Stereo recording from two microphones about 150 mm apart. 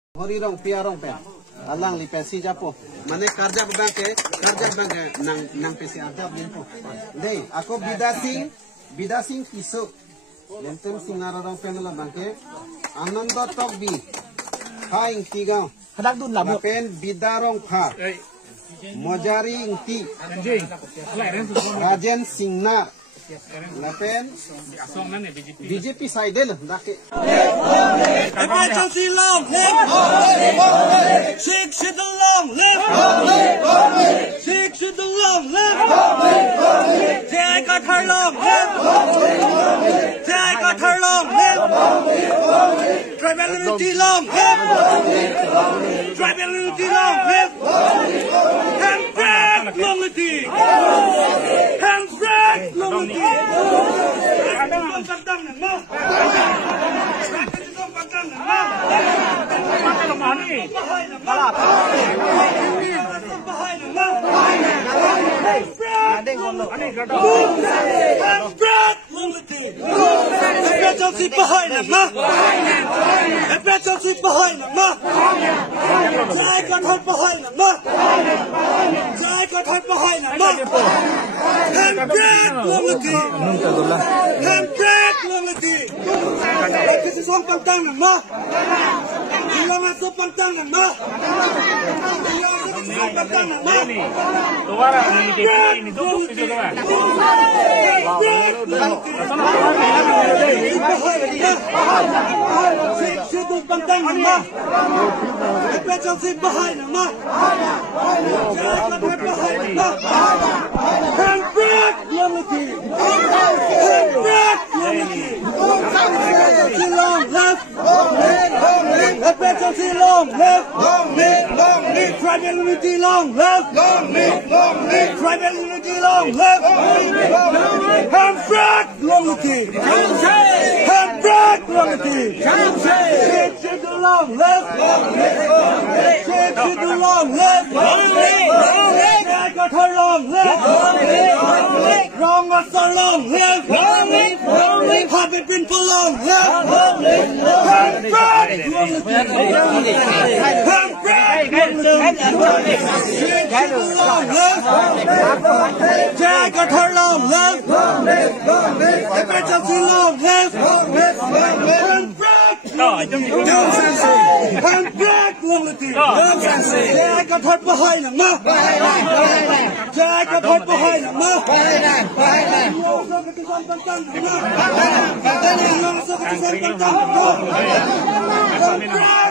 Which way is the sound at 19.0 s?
60° left (ahead or behind).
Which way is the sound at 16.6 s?
60° left (ahead or behind).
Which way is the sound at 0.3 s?
40° left (ahead or behind).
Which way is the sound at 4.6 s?
90° left.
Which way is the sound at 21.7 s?
55° left (ahead or behind).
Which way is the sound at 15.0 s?
50° left (ahead or behind).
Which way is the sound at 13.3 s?
40° left (ahead or behind).